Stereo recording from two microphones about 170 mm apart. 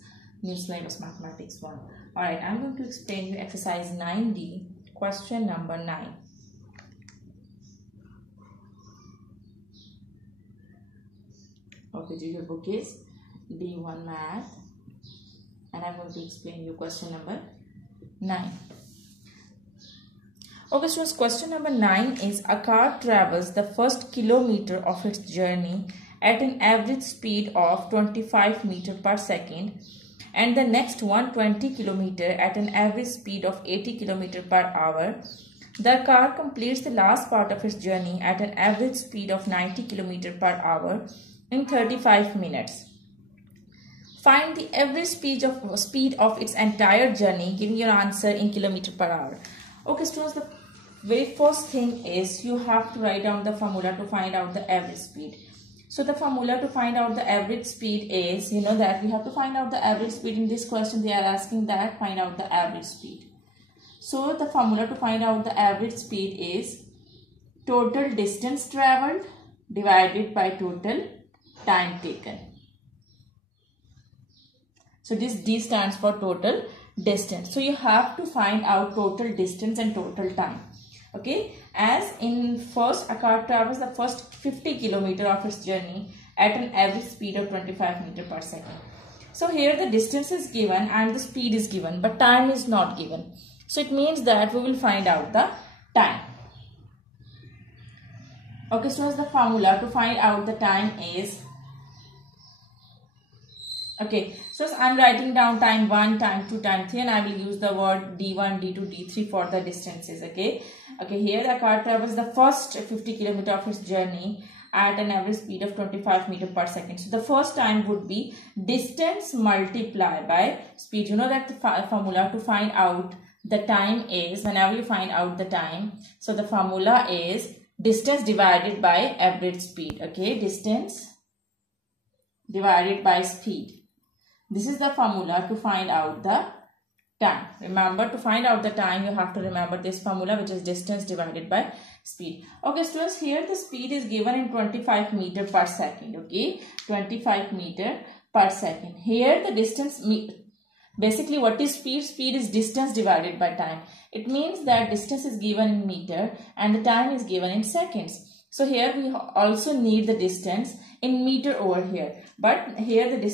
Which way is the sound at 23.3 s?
40° right (ahead or behind).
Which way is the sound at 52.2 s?
35° right (ahead or behind).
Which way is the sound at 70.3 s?
25° right (ahead or behind).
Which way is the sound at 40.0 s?
50° right (ahead or behind).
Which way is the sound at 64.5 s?
25° right (ahead or behind).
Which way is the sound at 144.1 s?
45° right (ahead or behind).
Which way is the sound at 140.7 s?
35° right (ahead or behind).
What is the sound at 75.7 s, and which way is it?
A woman's voice, 30° right (ahead or behind).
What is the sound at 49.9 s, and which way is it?
A woman's voice, 70° right (ahead or behind).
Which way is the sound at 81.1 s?
40° right (ahead or behind).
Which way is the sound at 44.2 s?
45° right (ahead or behind).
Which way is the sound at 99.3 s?
30° right (ahead or behind).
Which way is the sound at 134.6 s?
25° right (ahead or behind).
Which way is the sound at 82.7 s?
45° right (ahead or behind).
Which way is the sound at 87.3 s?
45° right (ahead or behind).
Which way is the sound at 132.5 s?
30° right (ahead or behind).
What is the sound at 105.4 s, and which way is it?
Speech, 30° right (ahead or behind).